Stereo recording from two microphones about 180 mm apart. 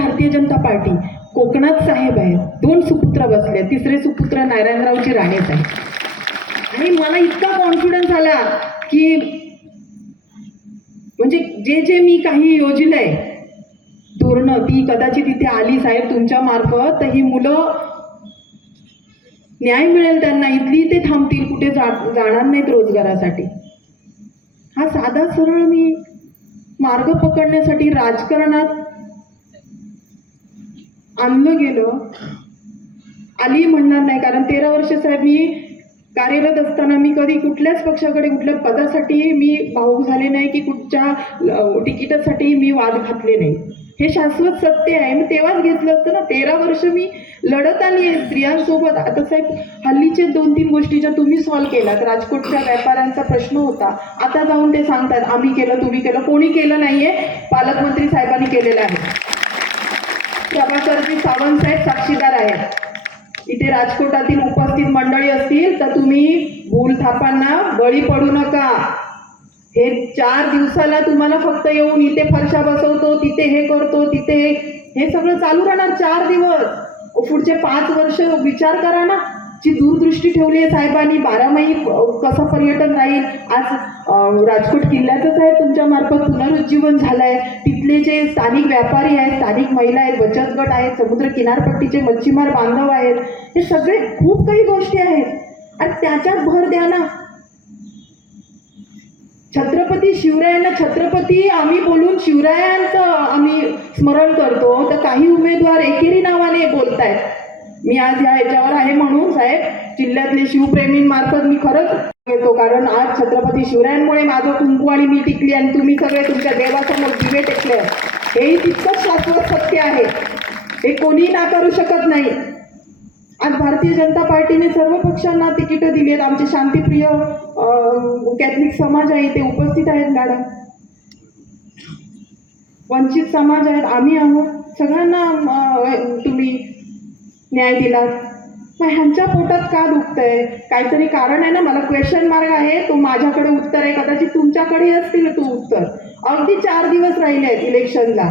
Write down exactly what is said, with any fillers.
Bharatiya Janata party कोकणात साहेब आहेत, दोन सुपुत्र बसले, तिसरे सुपुत्र नारायणरावची राणेच आहे. आणि मला इतका कॉन्फिडन्स आला की म्हणजे जे जे मी काही योजलंय धोरणं ती कदाचित इथे आली साहेब तुमच्या मार्फत, तर ही मुलं न्याय मिळेल त्यांना, इथली ते थांबतील, कुठे जा जाणार नाहीत रोजगारासाठी. हा साधा सरळ मी मार्ग पकडण्यासाठी राजकारणात आणलं गेलं. आली म्हणणार नाही, कारण तेरा वर्ष साहेब मी कार्यरत असताना मी कधी कुठल्याच पक्षाकडे कुठल्या पदासाठी मी भावूक झाले नाही की कुठच्या तिकिटासाठी मी वाद घातले नाही. हे शाश्वत सत्य आहे. मी तेव्हाच घेतलं असतं ना. तेरा वर्ष मी लढत आली आहे स्त्रियांसोबत. आता साहेब हल्लीचे दोन तीन गोष्टी ज्या तुम्ही सॉल्व्ह केलात, राजकोटच्या व्यापाऱ्यांचा प्रश्न होता, आता जाऊन ते सांगतात आम्ही केलं तुम्ही केलं. कोणी केलं नाहीये, पालकमंत्री साहेबांनी केलेलं आहे. प्रभाकरजी सावंत साहेब साक्षीदार आहेत. इथे राजकोटातील उपस्थित मंडळी असतील तर तुम्ही भूलथापांना बळी पडू नका. हे चार दिवसाला तुम्हाला फक्त येऊन इथे फरशा बसवतो, तिथे हे करतो, तिथे हे सगळं चालू राहणार चार दिवस. पुढचे पाच वर्ष विचार करा ना. जी दूरदृष्टी ठेवली आहे साहेबांनी, बारामाही कसं पर्यटन राहील. आज राजकोट किल्ल्याचं साहेब तुमच्या मार्फत पुनरुज्जीवन झालंय. तिथले जे स्थानिक व्यापारी आहेत, स्थानिक महिला आहेत, बचत गट आहेत, समुद्र किनारपट्टीचे मच्छीमार बांधव आहेत, हे सगळे खूप काही गोष्टी आहेत आणि त्याच्यात भर द्या ना. छत्रपती शिवरायांना छत्रपती आम्ही बोलून शिवरायांचं आम्ही स्मरण करतो, तर काही उमेदवार एकेरी नावाने बोलतायत. मी आज या ह्याच्यावर आहे म्हणून साहेब जिल्ह्यातले शिवप्रेमींमार्फत मी खरंच येतो, कारण आज छत्रपती शिवरायांमुळे माझं कुंकू आणि मी टिकली आणि तुम्ही सगळे तुमच्या देवासमोर दिवे टेकले. हेही तितकंच शाश्वत सत्य आहे, हे कोणी नाकारू शकत नाही. आज भारतीय जनता पार्टीने सर्व पक्षांना तिकीटं दिली आहेत. आमचे शांतिप्रिय कॅथलिक समाज आहे, ते उपस्थित आहेत मॅडम. वंचित समाज आहेत, आम्ही आहोत. सगळ्यांना तुम्ही न्याय दिलात. मग ह्यांच्या पोटात का दुखतंय? काहीतरी कारण आहे ना. मला क्वेश्चन मार्क आहे, तो माझ्याकडे उत्तर आहे, कदाचित तुमच्याकडे असतील तो उत्तर. अगदी चार दिवस राहिले आहेत इलेक्शनला.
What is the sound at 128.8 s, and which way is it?
A woman's voice, 55° left (ahead or behind).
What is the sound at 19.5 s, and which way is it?
A woman's voice, 60° left (ahead or behind).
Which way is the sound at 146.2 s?
55° left (ahead or behind).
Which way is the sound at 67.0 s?
55° left (ahead or behind).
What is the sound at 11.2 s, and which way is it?
A woman's voice, 60° left (ahead or behind).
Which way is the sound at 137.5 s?
50° left (ahead or behind).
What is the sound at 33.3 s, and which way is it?
A woman's voice, 60° left (ahead or behind).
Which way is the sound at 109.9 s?
50° left (ahead or behind).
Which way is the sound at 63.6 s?
55° left (ahead or behind).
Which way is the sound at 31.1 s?
60° left (ahead or behind).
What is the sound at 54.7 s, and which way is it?
A woman's voice, 55° left (ahead or behind).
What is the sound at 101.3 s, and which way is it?
A man's voice, 55° left (ahead or behind).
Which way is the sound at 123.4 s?
55° left (ahead or behind).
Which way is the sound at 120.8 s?
55° left (ahead or behind).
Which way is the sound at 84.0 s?
45° left (ahead or behind).